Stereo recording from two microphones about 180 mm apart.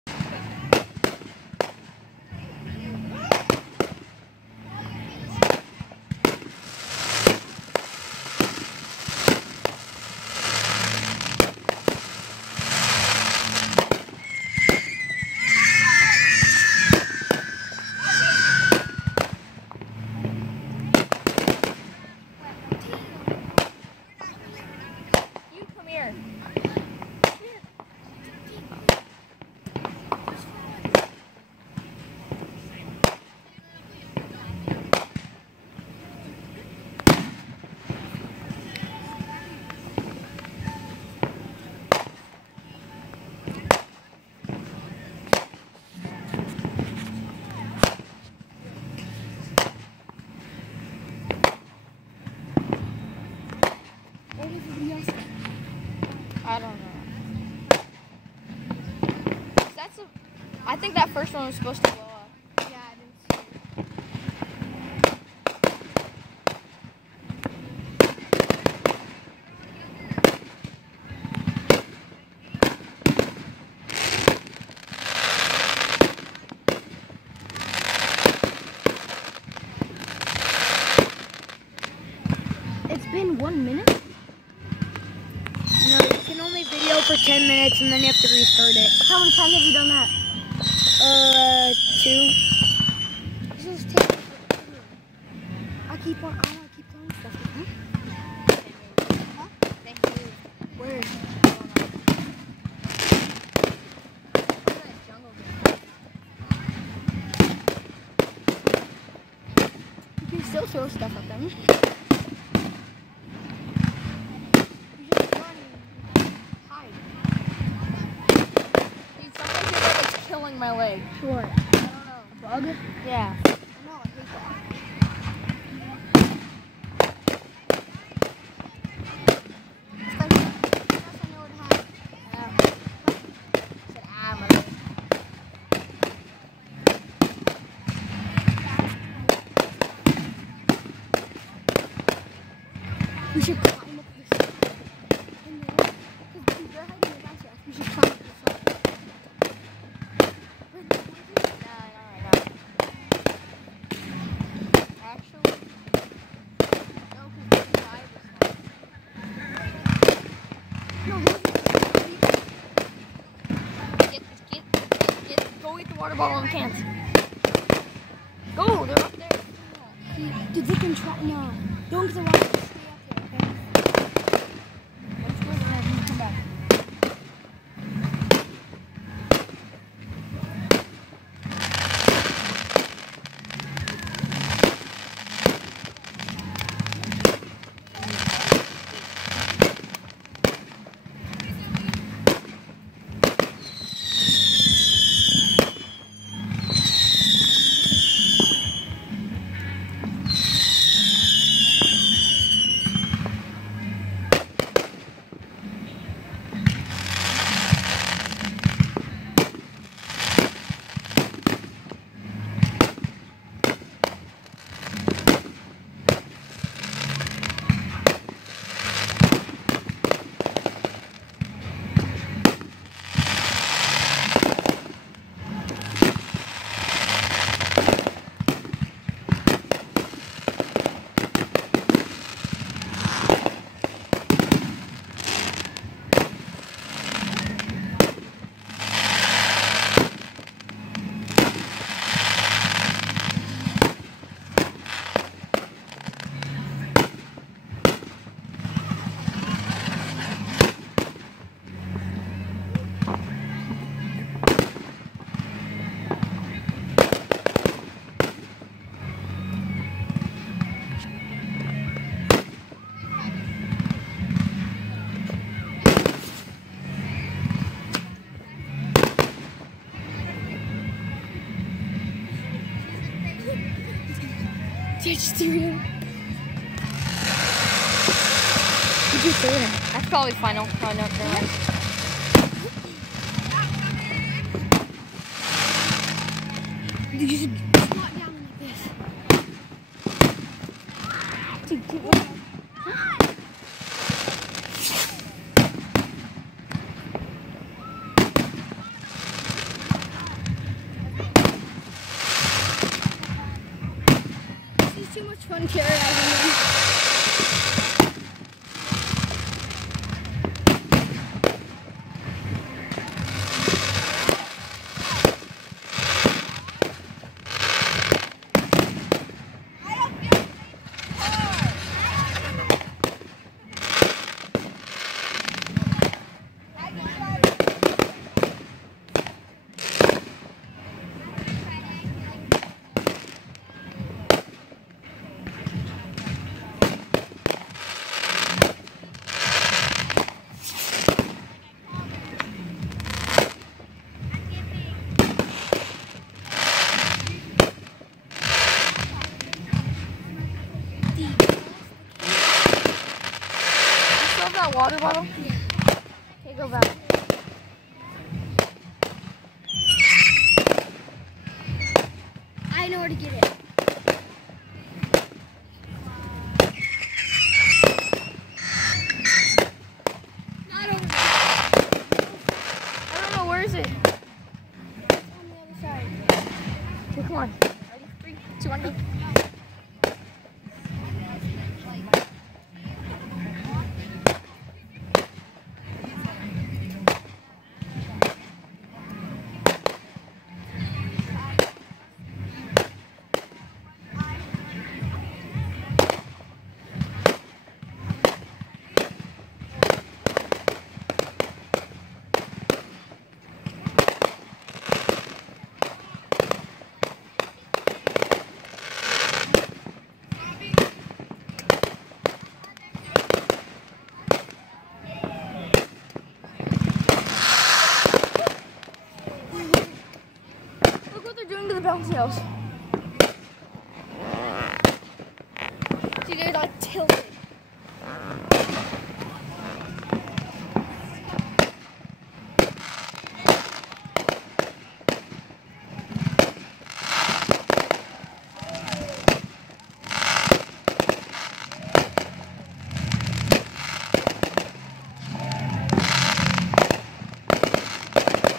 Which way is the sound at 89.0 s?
25° right (ahead or behind).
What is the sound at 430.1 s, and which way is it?
Fireworks, 10° right (ahead or behind).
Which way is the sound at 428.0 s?
15° left (ahead or behind).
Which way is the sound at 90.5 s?
5° right (ahead or behind).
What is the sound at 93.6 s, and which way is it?
Music, 20° right (ahead or behind).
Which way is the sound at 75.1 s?
Centre (ahead or behind).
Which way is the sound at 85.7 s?
15° right (ahead or behind).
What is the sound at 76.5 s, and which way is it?
Fireworks, 20° right (ahead or behind).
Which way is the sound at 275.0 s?
30° left (ahead or behind).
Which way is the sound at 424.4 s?
15° left (ahead or behind).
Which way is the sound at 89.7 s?
10° right (ahead or behind).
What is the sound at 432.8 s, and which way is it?
Fireworks, 5° right (ahead or behind).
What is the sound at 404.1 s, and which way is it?
Fireworks, 10° right (ahead or behind).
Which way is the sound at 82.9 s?
10° right (ahead or behind).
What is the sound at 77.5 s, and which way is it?
Fireworks, centre (ahead or behind).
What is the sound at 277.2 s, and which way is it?
Vehicle, 10° right (ahead or behind).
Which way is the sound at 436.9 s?
5° right (ahead or behind).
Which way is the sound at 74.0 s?
55° left (ahead or behind).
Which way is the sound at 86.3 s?
Centre (ahead or behind).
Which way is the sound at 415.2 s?
10° right (ahead or behind).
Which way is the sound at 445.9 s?
5° right (ahead or behind).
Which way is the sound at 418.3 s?
5° right (ahead or behind).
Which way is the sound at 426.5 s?
35° left (ahead or behind).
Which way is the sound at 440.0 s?
5° right (ahead or behind).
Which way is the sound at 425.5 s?
10° left (ahead or behind).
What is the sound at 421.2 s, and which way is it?
Music, 10° left (ahead or behind).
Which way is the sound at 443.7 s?
5° right (ahead or behind).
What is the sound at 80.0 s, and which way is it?
Fireworks, 10° right (ahead or behind).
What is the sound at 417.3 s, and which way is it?
Fireworks, 25° right (ahead or behind).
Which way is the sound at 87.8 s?
Centre (ahead or behind).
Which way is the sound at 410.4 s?
45° right (ahead or behind).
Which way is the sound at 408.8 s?
5° left (ahead or behind).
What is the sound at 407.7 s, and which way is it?
Fireworks, 5° left (ahead or behind).